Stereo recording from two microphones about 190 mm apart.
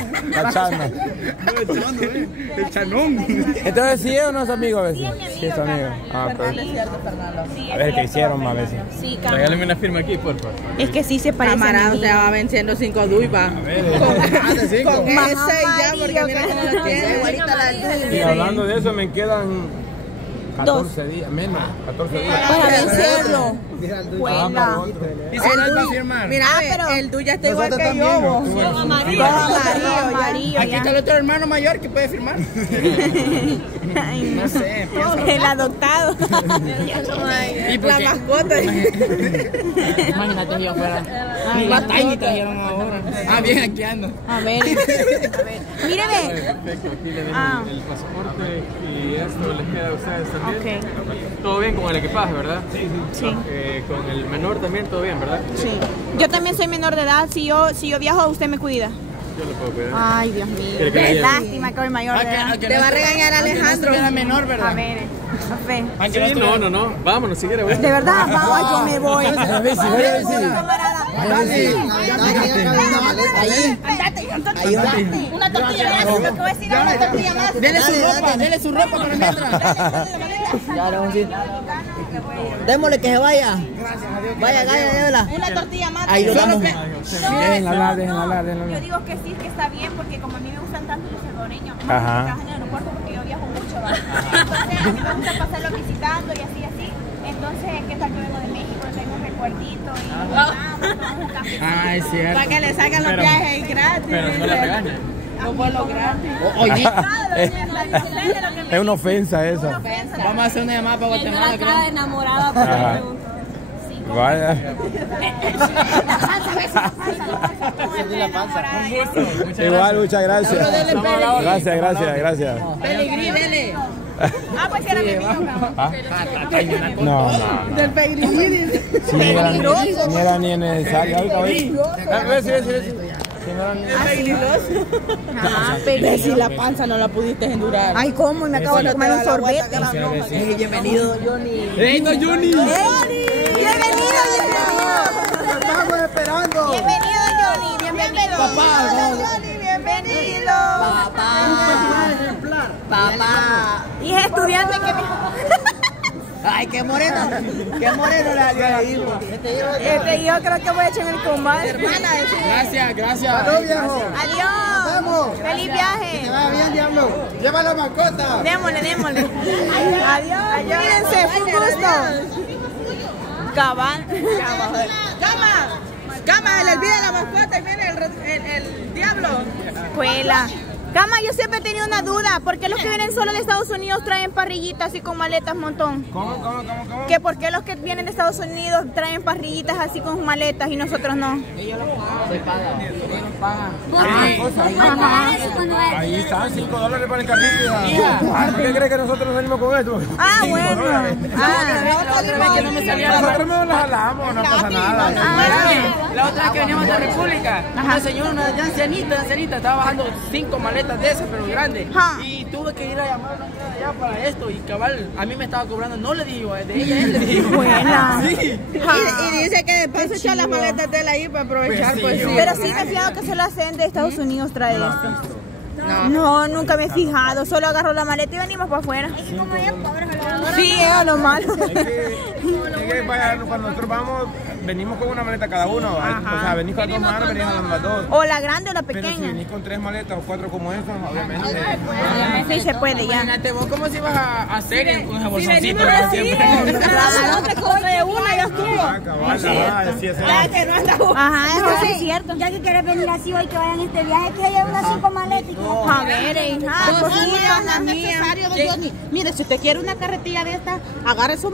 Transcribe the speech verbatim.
Cachando. Cachando, eh. El chanón. Entonces, ¿sí es o no es amigo a veces? Sí, es mi amigo. Sí, es amigo. Ah, Fernando, es cierto, Fernando. Sí, a ver, ¿qué hicieron más veces? Sí, cámara. Regálame una firma aquí, por favor. Es que sí se parece. Camarada, usted va venciendo cinco duibas. A ver, con, cinco. Con ese ya, porque mira cómo lo tiene. Igualita la duiba. Y hablando de eso, me quedan catorce días, menos, catorce días. Para vencerlo. Buena. ¿Y si no va a firmar? Mira, ah, pero el Du ya está igual que yo. Con amarillo. amarillo. Aquí está el otro hermano mayor que puede firmar. Ay, no. no sé. El adoptado. ¿Y la mascota? Imagínate si yo fuera. Ni la Tiny trajeron ahora. Ah, bien, aquí ando. A ver. Míreme. Perfecto, aquí le dejo ah. el pasaporte y esto les queda a ustedes también. Okay. Todo bien con el equipaje, ¿verdad? Sí, sí. sí. Eh, con el menor también, todo bien, ¿verdad? Sí. Yo también soy menor de edad. Si yo, si yo viajo, usted me cuida. Yo lo puedo cuidar. Ay, Dios mío. Qué lástima que soy mayor de edad. Te va a regañar Alejandro. Era menor, ¿verdad? A ver. Café. Sí, no, no, no. Vámonos, si quieres. De verdad, vamos, yo me voy. A ver si voy a decir. Ahí, andate. Una tortilla más. Lo que voy a decir es una tortilla más. Dele su ropa, dele su ropa para mientras. Claro, sí. Démosle que se vaya. Vaya, vaya, déjela. Una tortilla más. Ahí lo damos. Dejen hablar, dejen hablar, dejen hablar. Yo digo que sí, que está bien, porque como a mí me gustan tanto los salvadoreños, más que trabajan en el aeropuerto porque yo viajo mucho, ¿vale? Entonces a mí me gusta pasarlo visitando y así, así. Entonces, ¿qué tal? Yo vengo de México, tengo un recuerdito y vamos, tomamos un cafecito. Ah, es cierto. Para que le salgan los viajes gratis. Pero no la regañan. No puedo lograr. Oye, es una ofensa esa. Una ofensa. Vamos a hacer una llamada para Guatemala. Una cara de enamorada por la pregunta. Vaya. Igual, muchas gracias. Gracias, gracias, gracias. Peligrí, dele. Ah, pues era mi amigo, no, no. Del peligrí. Si no era ni necesario. A ver, sí, sí, sí. Es peligroso. Ah, pero si la panza no la pudiste endurar. Ay, ¿cómo? Me acabo de tomar un sorbete. Bienvenido, Johnny. ¡Ey, no, Johnny! ¡Bienvenido, bienvenido! ¡Estamos esperando! ¡Bienvenido, Johnny! ¡Bienvenido! ¡Papá! ¡Bienvenido! ¡Papá! ¡Ejemplar! ¡Papá! Y es estudiante que me... Ay, qué moreno, qué moreno le dio a hijo. Este yo creo que voy a echar en el combate. Hermana, gracias, gracias. Adiós, viejo. Adiós. Nos vemos. Feliz viaje. Que te vaya bien, diablo. Lleva la mascota. Démosle, démosle. Adiós. Cuídense, fue un gusto. Cabal. Cama. Cama, le olvida la mascota y viene el, el, el diablo. Cuela. Cama, yo siempre he tenido una duda. ¿Por qué los que vienen solo de Estados Unidos traen parrillitas así con maletas montón? ¿Cómo, cómo, cómo, cómo? ¿Que por qué los que vienen de Estados Unidos traen parrillitas así con maletas y nosotros no? Ellos lo pagan. Se pagan. Ellos lo pagan. Ah, ahí están, cinco dólares para el carrito. ¿Qué crees que nosotros salimos con esto? Ah, bueno. Ah, la otra vez que no me salía. Nosotros no nos jalamos, no pasa nada. La otra vez que veníamos de República, una señora, una ancianita, ancianita, estaba bajando cinco maletas de esas, pero grandes. Y tuve que ir a llamar allá para esto. Y cabal, a mí me estaba cobrando. No le digo, de ella él le digo. Buena. Sí. Y, y dice que después se echan las maletas de él ahí para aprovechar. Pues, sí, pues, sí. Pero sí me he fijado que se lo hacen de Estados Unidos trae no, esto. No. no, nunca me he fijado. Solo agarro la maleta y venimos para afuera. Es que como ella es pobre, sí, es lo malo. Es que, es que vaya, cuando nosotros vamos, venimos con una maleta cada uno. Ajá. O sea, venís con dos manos, venís con las dos. O la grande o la pequeña. Pero si venís con tres maletas o cuatro como esas, obviamente. Sí, se puede ya. Imagínate vos cómo si vas a hacer con ese bolsoncito. No te coge una, yo estuvo. Ya que no está bueno. Ajá, eso sí es cierto. Ya que quieres venir así hoy que vayan en este viaje, que haya unas cinco maletas. A ver, hija. No es necesario, don Johnny. Mire, si usted quiere una carretilla de esta, agarre su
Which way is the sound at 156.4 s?
45° left (ahead or behind).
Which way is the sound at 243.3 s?
15° right (ahead or behind).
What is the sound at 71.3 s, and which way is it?
Chatter, 55° right (ahead or behind).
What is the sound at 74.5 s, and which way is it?
Speech, 40° right (ahead or behind).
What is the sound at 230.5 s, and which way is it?
Speech, 40° left (ahead or behind).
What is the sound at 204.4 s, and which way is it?
Speech, 25° left (ahead or behind).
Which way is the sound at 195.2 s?
75° left (ahead or behind).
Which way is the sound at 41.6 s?
40° left (ahead or behind).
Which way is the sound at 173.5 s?
Centre (ahead or behind).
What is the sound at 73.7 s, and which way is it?
Speech, 10° right (ahead or behind).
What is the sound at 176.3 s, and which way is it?
Speech, 60° right (ahead or behind).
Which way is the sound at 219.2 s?
50° right (ahead or behind).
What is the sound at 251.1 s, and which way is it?
Speech, 5° right (ahead or behind).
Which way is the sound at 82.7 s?
40° right (ahead or behind).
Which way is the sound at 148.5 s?
40° left (ahead or behind).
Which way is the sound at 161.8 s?
45° right (ahead or behind).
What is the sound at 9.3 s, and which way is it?
Speech, 70° left (ahead or behind).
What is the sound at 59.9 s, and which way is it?
Speech, 25° right (ahead or behind).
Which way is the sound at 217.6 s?
10° left (ahead or behind).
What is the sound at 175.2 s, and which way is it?
Speech, 30° right (ahead or behind).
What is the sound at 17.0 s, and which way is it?
A woman's voice, 55° left (ahead or behind).